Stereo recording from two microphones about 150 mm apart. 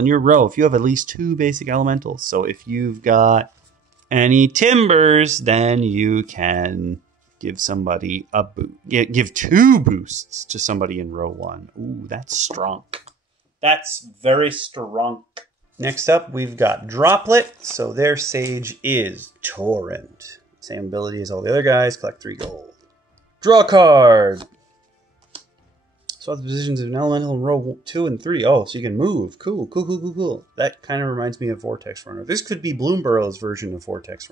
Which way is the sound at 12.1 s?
55° right (ahead or behind).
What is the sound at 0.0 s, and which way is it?
Speech, 60° right (ahead or behind).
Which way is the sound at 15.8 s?
20° right (ahead or behind).